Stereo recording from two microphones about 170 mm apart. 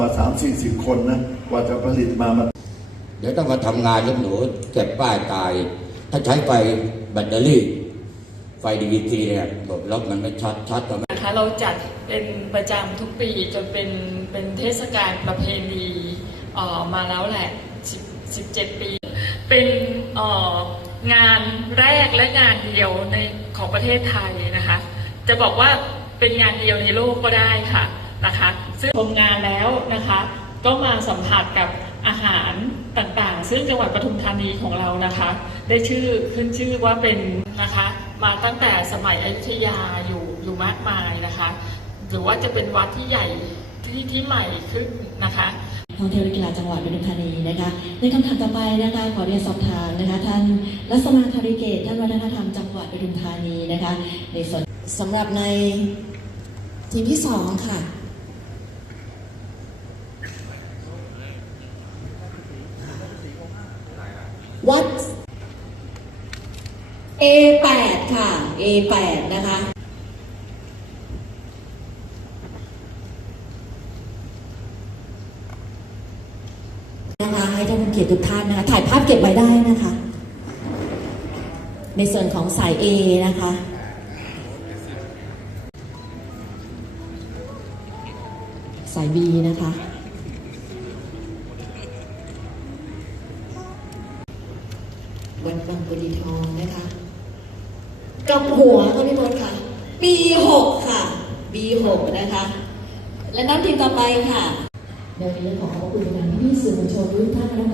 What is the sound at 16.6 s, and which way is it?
A woman's voice, 25° right (ahead or behind).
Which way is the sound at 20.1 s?
20° right (ahead or behind).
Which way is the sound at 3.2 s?
Centre (ahead or behind).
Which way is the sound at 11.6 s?
25° right (ahead or behind).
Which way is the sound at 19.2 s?
20° right (ahead or behind).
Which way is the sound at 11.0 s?
25° right (ahead or behind).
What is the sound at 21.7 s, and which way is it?
A woman's voice, 20° right (ahead or behind).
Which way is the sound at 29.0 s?
35° right (ahead or behind).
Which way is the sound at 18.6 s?
25° right (ahead or behind).